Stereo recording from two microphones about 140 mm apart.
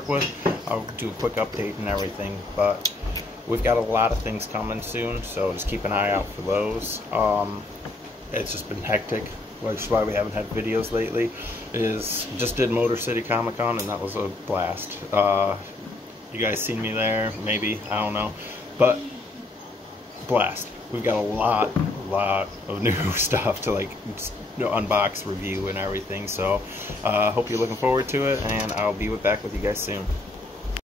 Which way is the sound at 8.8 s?
15° right (ahead or behind).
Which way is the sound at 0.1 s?
15° right (ahead or behind).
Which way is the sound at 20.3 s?
15° right (ahead or behind).